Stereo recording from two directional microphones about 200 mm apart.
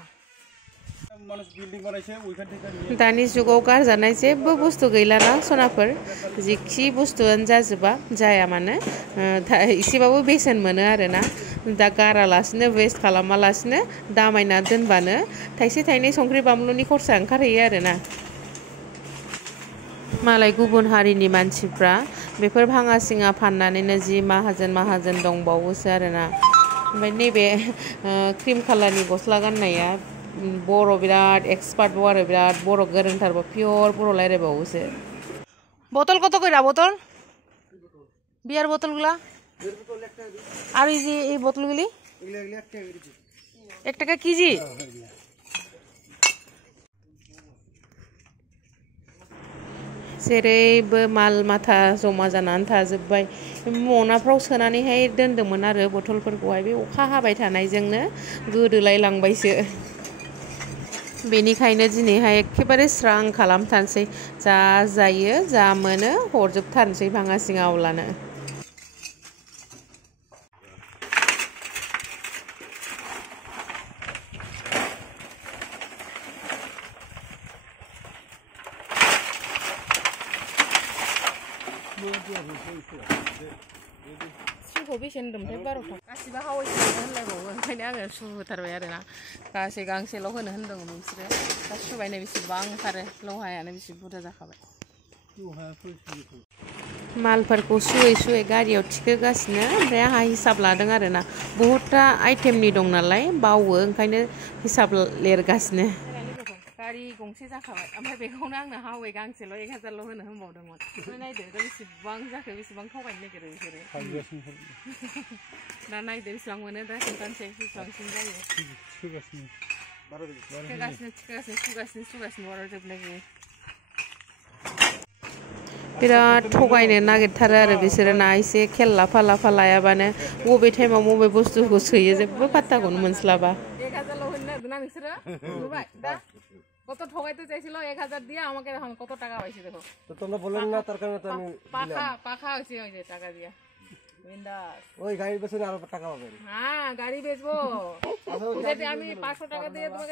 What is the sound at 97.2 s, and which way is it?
Speech, 50° right (ahead or behind).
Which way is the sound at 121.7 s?
Centre (ahead or behind).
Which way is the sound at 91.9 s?
Centre (ahead or behind).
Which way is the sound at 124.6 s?
5° right (ahead or behind).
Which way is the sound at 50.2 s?
50° right (ahead or behind).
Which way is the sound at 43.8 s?
5° left (ahead or behind).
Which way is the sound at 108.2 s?
5° right (ahead or behind).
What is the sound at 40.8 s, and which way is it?
A woman's voice, 25° right (ahead or behind).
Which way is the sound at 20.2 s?
55° right (ahead or behind).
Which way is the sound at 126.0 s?
50° right (ahead or behind).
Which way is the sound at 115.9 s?
5° right (ahead or behind).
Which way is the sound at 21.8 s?
50° right (ahead or behind).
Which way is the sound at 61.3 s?
50° right (ahead or behind).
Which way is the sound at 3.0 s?
50° right (ahead or behind).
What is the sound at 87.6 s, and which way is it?
Speech, 10° left (ahead or behind).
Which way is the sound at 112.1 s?
Centre (ahead or behind).